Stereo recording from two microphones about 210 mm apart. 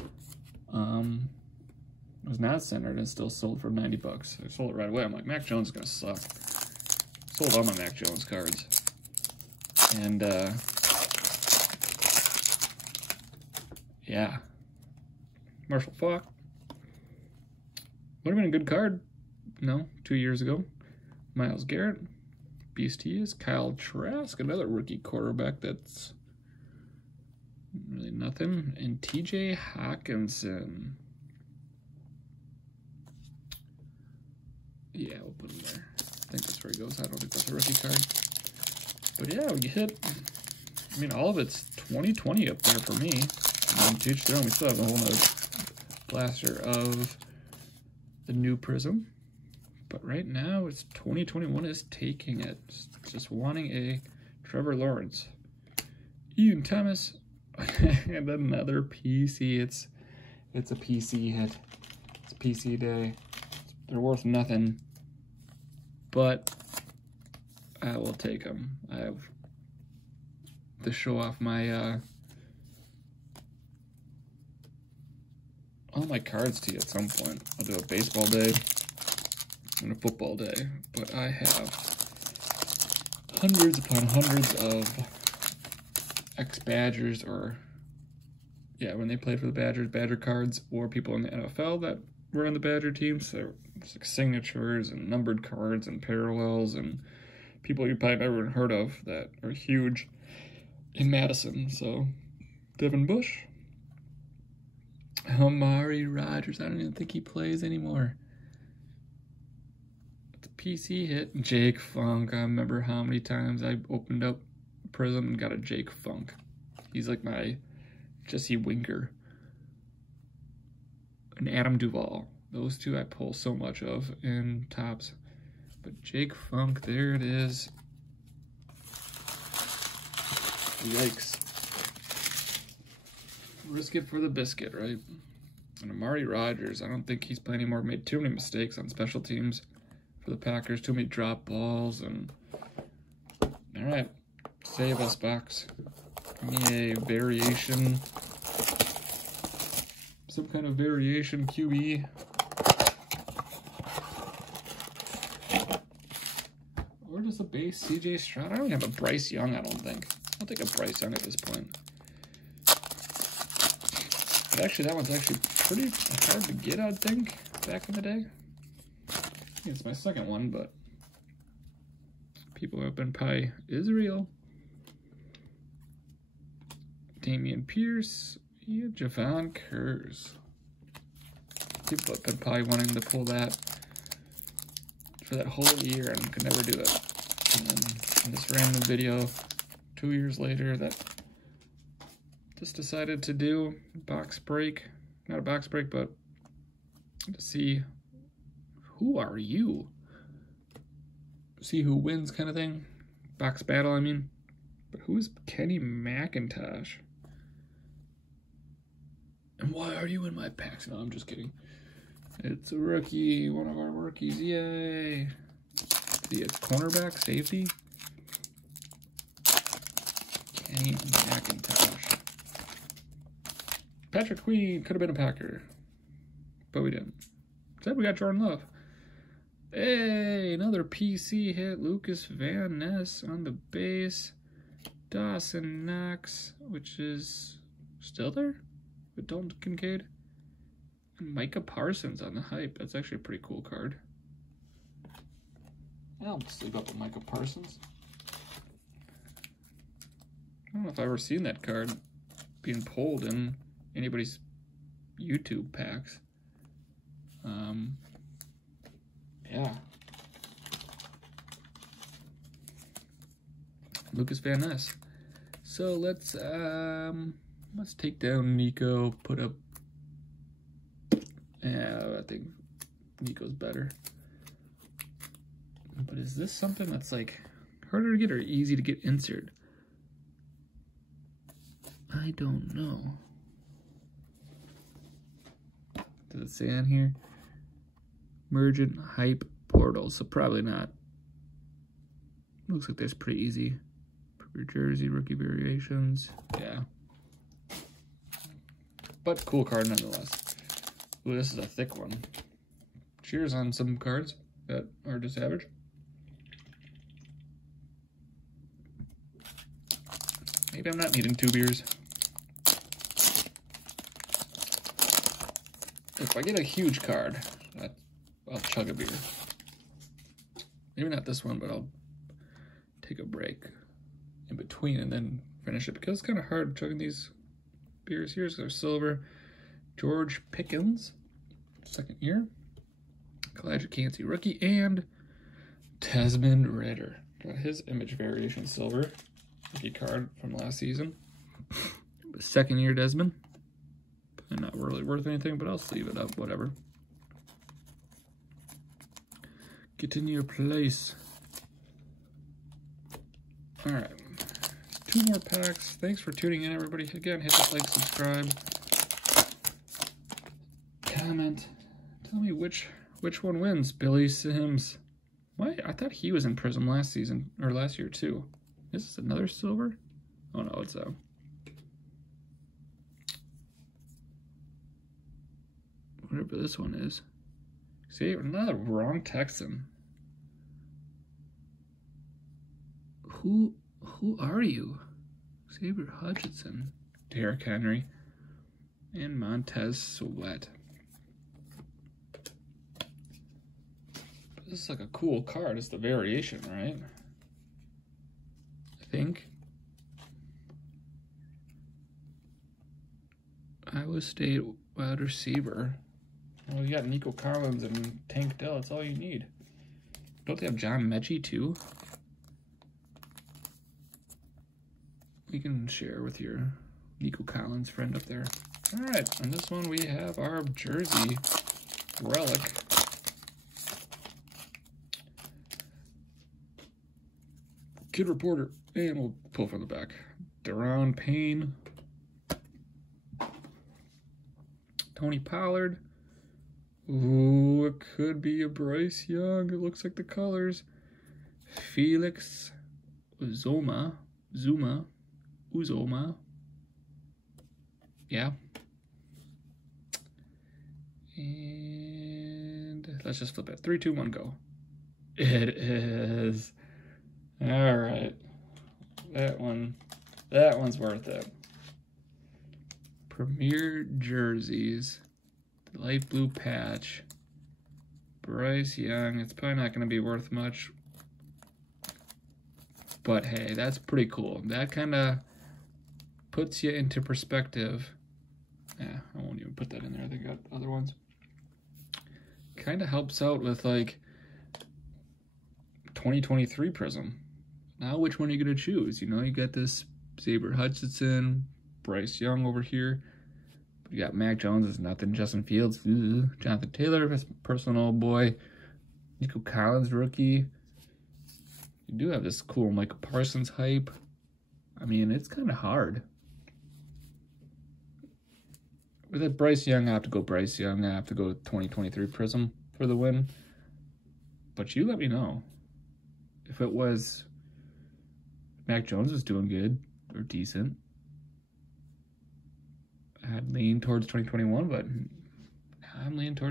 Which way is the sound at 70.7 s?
5° right (ahead or behind).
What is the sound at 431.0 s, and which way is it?
Speech, 5° right (ahead or behind).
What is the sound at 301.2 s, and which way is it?
Speech, 5° right (ahead or behind).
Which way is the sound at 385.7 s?
5° right (ahead or behind).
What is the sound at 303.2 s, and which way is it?
Speech, centre (ahead or behind).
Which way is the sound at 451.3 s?
5° right (ahead or behind).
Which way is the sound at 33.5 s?
5° right (ahead or behind).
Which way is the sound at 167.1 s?
Centre (ahead or behind).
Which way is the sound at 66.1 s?
5° right (ahead or behind).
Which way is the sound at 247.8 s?
30° left (ahead or behind).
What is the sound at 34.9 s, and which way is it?
Speech, 10° right (ahead or behind).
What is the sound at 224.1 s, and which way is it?
Speech, centre (ahead or behind).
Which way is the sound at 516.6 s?
10° right (ahead or behind).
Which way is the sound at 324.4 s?
5° right (ahead or behind).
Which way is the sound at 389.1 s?
10° right (ahead or behind).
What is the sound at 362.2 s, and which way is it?
Speech, 15° right (ahead or behind).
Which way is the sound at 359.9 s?
Centre (ahead or behind).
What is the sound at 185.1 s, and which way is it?
Speech, centre (ahead or behind).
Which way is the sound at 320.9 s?
5° right (ahead or behind).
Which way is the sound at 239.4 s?
5° right (ahead or behind).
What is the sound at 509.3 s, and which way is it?
Speech, 5° right (ahead or behind).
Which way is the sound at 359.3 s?
15° right (ahead or behind).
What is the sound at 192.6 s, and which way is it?
Speech, 10° right (ahead or behind).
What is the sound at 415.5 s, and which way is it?
Speech, 5° right (ahead or behind).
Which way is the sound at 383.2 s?
10° right (ahead or behind).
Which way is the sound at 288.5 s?
15° right (ahead or behind).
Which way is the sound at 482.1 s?
5° right (ahead or behind).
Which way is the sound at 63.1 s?
30° left (ahead or behind).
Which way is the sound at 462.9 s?
5° right (ahead or behind).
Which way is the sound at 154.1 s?
15° right (ahead or behind).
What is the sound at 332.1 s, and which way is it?
Speech, 20° right (ahead or behind).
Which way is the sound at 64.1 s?
Centre (ahead or behind).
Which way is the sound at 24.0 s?
5° right (ahead or behind).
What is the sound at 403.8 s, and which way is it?
Speech, 5° right (ahead or behind).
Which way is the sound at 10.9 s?
5° right (ahead or behind).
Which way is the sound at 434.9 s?
5° right (ahead or behind).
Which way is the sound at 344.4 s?
10° right (ahead or behind).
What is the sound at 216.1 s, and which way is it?
Speech, 5° right (ahead or behind).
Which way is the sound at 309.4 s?
35° right (ahead or behind).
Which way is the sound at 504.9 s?
10° right (ahead or behind).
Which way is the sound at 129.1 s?
15° left (ahead or behind).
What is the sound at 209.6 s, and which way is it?
Speech, 5° right (ahead or behind).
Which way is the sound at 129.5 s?
25° left (ahead or behind).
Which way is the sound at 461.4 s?
35° left (ahead or behind).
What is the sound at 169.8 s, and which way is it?
Speech, 20° right (ahead or behind).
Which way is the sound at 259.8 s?
30° left (ahead or behind).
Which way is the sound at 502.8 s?
5° right (ahead or behind).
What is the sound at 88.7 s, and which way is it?
Speech, centre (ahead or behind).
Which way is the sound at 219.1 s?
Centre (ahead or behind).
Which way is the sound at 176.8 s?
5° right (ahead or behind).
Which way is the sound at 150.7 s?
15° right (ahead or behind).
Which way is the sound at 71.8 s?
Centre (ahead or behind).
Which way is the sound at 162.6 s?
Centre (ahead or behind).